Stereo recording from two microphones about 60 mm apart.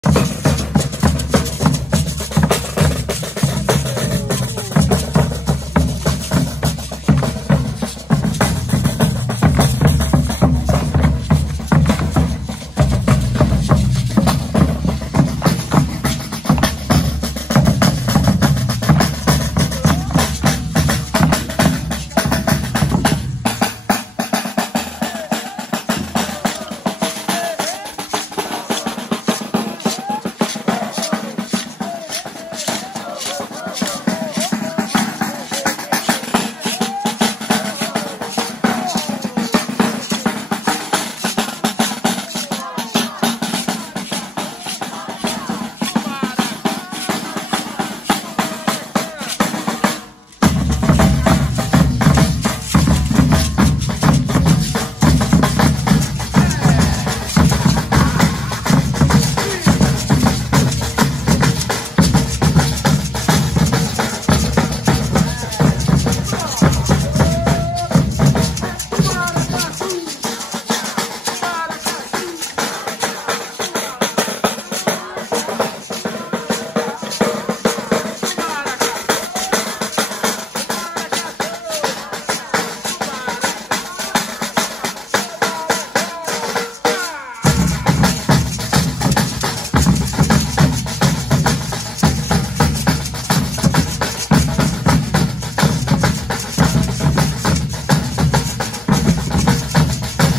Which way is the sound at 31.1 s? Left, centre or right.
Centre.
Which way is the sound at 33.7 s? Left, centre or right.
Centre.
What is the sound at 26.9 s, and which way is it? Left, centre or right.
Drum, centre.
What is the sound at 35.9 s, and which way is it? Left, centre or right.
Music, centre.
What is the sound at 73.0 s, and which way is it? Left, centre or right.
Drum, centre.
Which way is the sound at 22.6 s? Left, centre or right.
Centre.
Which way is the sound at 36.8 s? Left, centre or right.
Centre.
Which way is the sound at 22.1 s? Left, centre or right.
Left.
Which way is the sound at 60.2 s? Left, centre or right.
Centre.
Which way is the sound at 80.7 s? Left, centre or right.
Centre.